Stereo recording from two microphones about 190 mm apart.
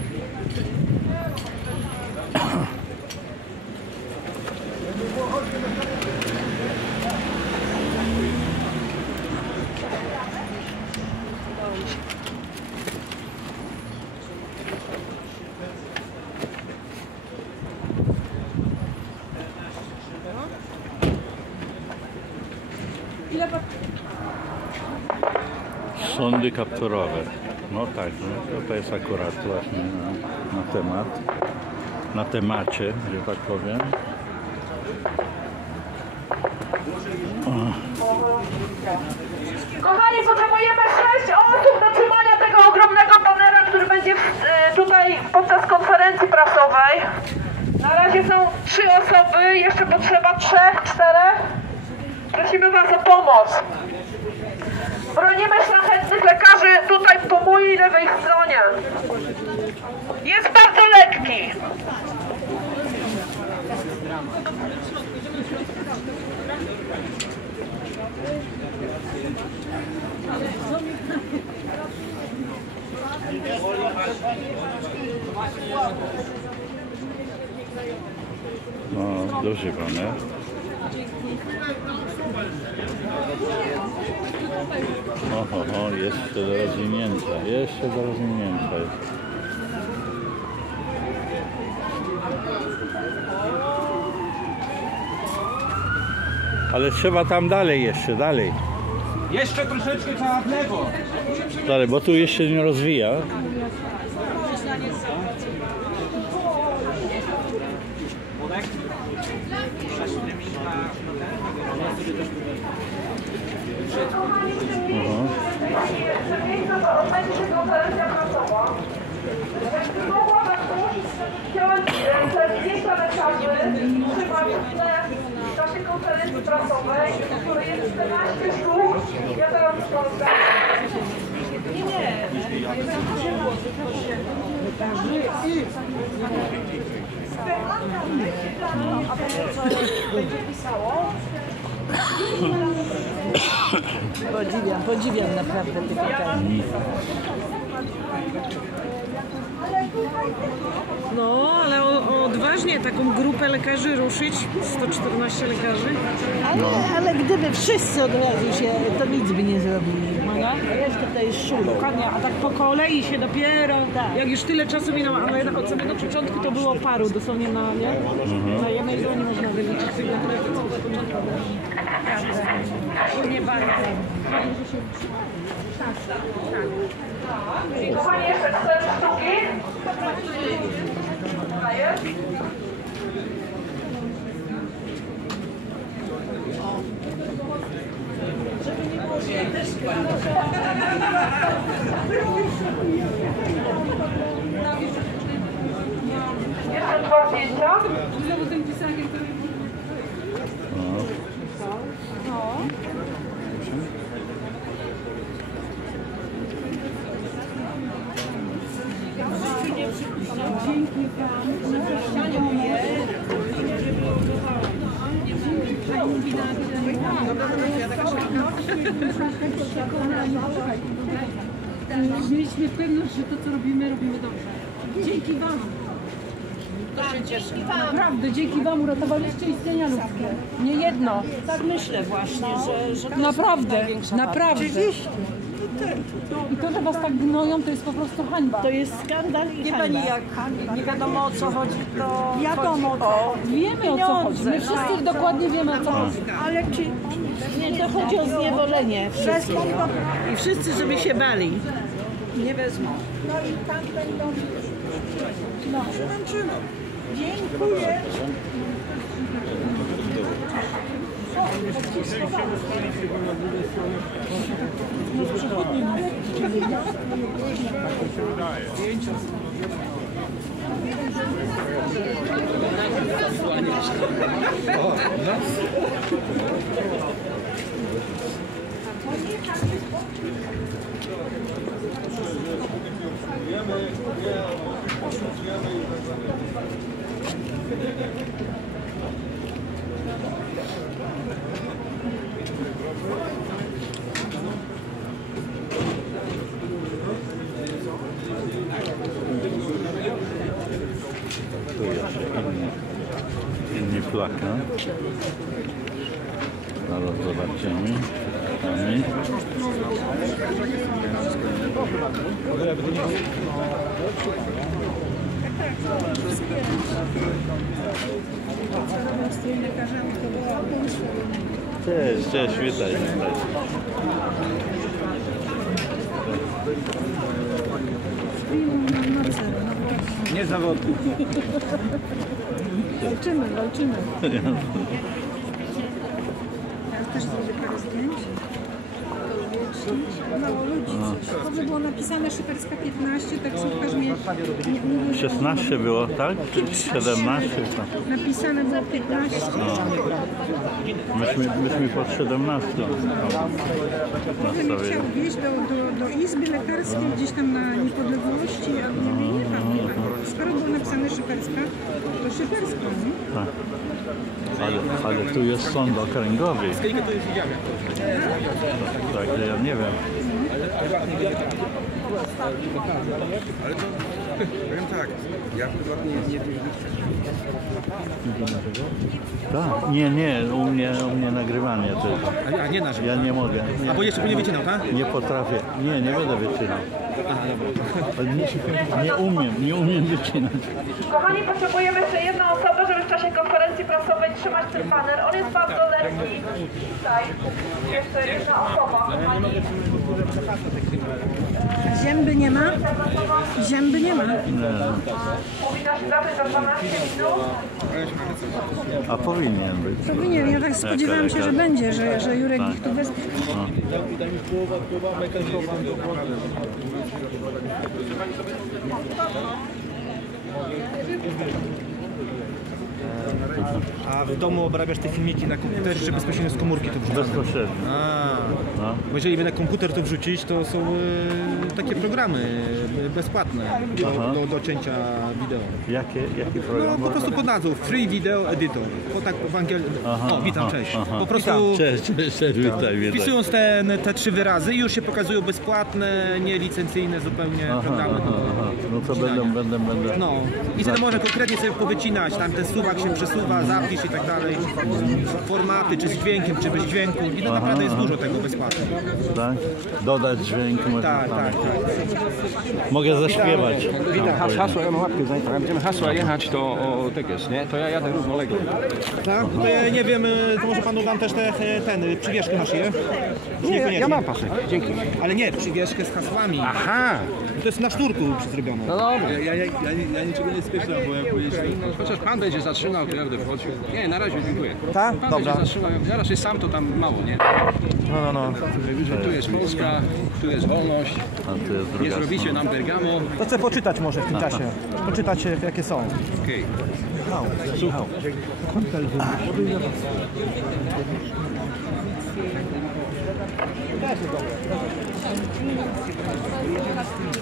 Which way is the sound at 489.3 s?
70° left (ahead or behind).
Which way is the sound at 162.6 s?
40° left (ahead or behind).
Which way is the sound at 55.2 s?
10° right (ahead or behind).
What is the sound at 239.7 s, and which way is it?
A woman's voice, 20° right (ahead or behind).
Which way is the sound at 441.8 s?
65° left (ahead or behind).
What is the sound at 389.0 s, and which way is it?
Speech, 20° right (ahead or behind).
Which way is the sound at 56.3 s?
55° right (ahead or behind).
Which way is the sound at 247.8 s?
35° right (ahead or behind).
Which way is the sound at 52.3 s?
45° left (ahead or behind).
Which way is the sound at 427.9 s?
65° right (ahead or behind).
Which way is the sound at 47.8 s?
45° right (ahead or behind).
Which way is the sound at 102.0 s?
35° right (ahead or behind).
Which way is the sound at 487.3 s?
20° left (ahead or behind).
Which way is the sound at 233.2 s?
25° left (ahead or behind).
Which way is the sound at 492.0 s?
70° left (ahead or behind).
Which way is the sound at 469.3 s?
70° right (ahead or behind).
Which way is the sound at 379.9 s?
5° right (ahead or behind).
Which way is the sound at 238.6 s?
40° right (ahead or behind).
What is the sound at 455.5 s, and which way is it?
Speech, 70° right (ahead or behind).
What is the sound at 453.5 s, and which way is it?
Speech, 65° right (ahead or behind).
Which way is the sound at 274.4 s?
65° right (ahead or behind).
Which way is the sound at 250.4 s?
70° right (ahead or behind).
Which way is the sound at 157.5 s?
5° left (ahead or behind).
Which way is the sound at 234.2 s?
45° left (ahead or behind).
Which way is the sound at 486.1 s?
70° left (ahead or behind).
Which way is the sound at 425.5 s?
65° right (ahead or behind).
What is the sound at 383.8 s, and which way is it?
Speech, 70° right (ahead or behind).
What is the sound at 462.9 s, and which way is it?
Speech, 35° right (ahead or behind).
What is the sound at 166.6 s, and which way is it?
Speech, 35° left (ahead or behind).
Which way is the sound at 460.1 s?
20° right (ahead or behind).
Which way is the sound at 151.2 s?
65° left (ahead or behind).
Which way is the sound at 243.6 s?
35° left (ahead or behind).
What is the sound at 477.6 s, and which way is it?
Speech, 55° right (ahead or behind).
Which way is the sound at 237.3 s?
25° left (ahead or behind).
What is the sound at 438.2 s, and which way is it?
Speech, 60° right (ahead or behind).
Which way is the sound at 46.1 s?
20° right (ahead or behind).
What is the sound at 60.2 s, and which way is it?
A woman's voice, 55° right (ahead or behind).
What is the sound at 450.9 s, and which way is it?
Speech, 65° right (ahead or behind).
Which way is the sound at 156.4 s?
30° right (ahead or behind).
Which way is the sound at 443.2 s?
60° right (ahead or behind).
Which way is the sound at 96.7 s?
10° right (ahead or behind).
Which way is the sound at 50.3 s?
30° right (ahead or behind).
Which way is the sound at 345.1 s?
10° left (ahead or behind).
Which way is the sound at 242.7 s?
15° right (ahead or behind).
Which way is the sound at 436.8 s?
60° right (ahead or behind).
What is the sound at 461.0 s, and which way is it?
Speech, 65° right (ahead or behind).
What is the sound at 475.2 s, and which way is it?
Speech, 45° right (ahead or behind).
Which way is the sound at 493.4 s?
15° left (ahead or behind).